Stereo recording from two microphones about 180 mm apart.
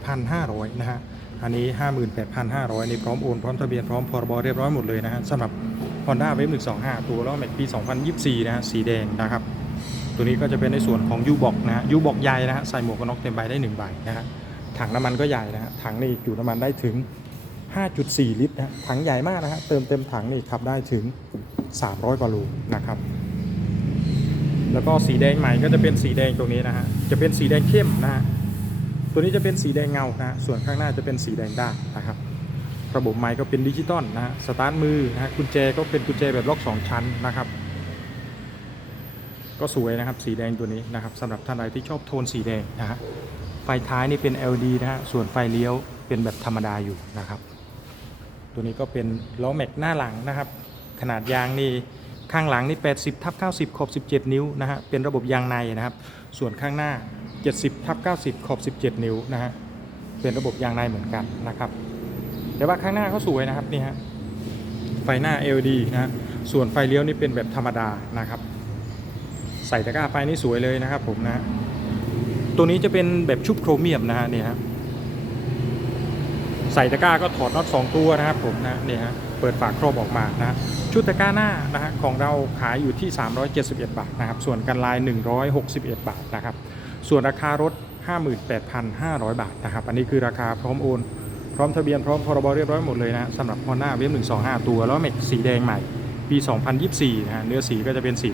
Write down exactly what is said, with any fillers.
พันห้าร้อยนะฮะอันนี้ ห้าหมื่นแปดพันห้าร้อย นี่พร้อมโอนพร้อมทะเบียนพร้อมพรบเรียบร้อยหมดเลยนะฮะสำหรับ Honda Wave หนึ่งสองห้าตัวล้อแม็กปีสองพันยี่สิบสี่นะฮะสีแดงนะครับตัวนี้ก็จะเป็นในส่วนของ U-Box นะฮะ U-Box ใหญ่นะฮะใส่หมวกกันน็อกเต็มใบได้หนึ่งใบนะฮะถังน้ำมันก็ใหญ่นะฮะถังนี่จุน้ำมันได้ถึง ห้าจุดสี่ ลิตรนะถังใหญ่มากนะฮะเติมเต็มถังนี่ขับได้ถึงสามร้อยกว่าโลนะครับแล้วก็สีแดงใหม่ก็จะเป็นสีแดงตรงนี้นะฮะจะเป็นสีแดงเข้มนะฮะตัวนี้จะเป็นสีแดงเงานะฮะส่วนข้างหน้าจะเป็นสีแดงด้านนะครับระบบไมค์ก็เป็นดิจิตอลนะฮะสตาร์ทมือนะฮะกุญแจก็เป็นกุญแจแบบล็อกสองชั้นนะครับก็สวยนะครับสีแดงตัวนี้นะครับสำหรับท่านใดที่ชอบโทนสีแดงนะฮะไฟท้ายนี่เป็น แอล อี ดี นะฮะส่วนไฟเลี้ยวเป็นแบบธรรมดาอยู่นะครับตัวนี้ก็เป็นล้อแม็กหน้าหลังนะครับขนาดยางนี่ข้างหลังนี่แปดสิบทับเก้าสิบขอบสิบเจ็ดนิ้วนะฮะเป็นระบบยางในนะครับส่วนข้างหน้าเจ็ดสิบทับเก้าสิบขอบสิบเจ็ดนิ้วนะฮะเป็นระบบยางในเหมือนกันนะครับแต่ว่าข้างหน้าเขาสวยนะครับนี่ฮะไฟหน้า แอล อี ดี นะฮะส่วนไฟเลี้ยวนี่เป็นแบบธรรมดานะครับใส่ตะกร้าไฟนี่สวยเลยนะครับผมนะตัวนี้จะเป็นแบบชุบโครเมียมนะฮะนี่ฮะใส่ตะกร้าก็ถอดน็อตสองตัวนะครับผมนะนี่ฮะเปิดฝาครอบออกมานะชุดตะกร้าหน้านะฮะของเราขายอยู่ที่สามร้อยเจ็ดสิบเอ็ดบาทนะครับส่วนกันลายหนึ่งร้อยหกสิบเอ็ดบาทนะครับส่วนราคารถ ห้าหมื่นแปดพันห้าร้อย บาทนะครับอันนี้คือราคาพร้อมโอนพร้อมทะเบียนพร้อมพรบเรียบร้อยหมดเลยนะสำหรับ Honda Wave หนึ่งสองห้าตัวล้อแม็กสีแดงใหม่ปีสองพันยี่สิบสี่นะฮะเนื้อสีก็จะเป็นสี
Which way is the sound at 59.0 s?
5° right (ahead or behind).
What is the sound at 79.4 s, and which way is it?
Speech, 5° left (ahead or behind).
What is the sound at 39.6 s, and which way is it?
Speech, 10° left (ahead or behind).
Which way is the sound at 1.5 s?
Centre (ahead or behind).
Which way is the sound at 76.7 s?
Centre (ahead or behind).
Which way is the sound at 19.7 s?
20° left (ahead or behind).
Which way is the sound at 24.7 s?
10° left (ahead or behind).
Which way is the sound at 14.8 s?
5° left (ahead or behind).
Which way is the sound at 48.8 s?
5° right (ahead or behind).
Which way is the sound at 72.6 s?
Centre (ahead or behind).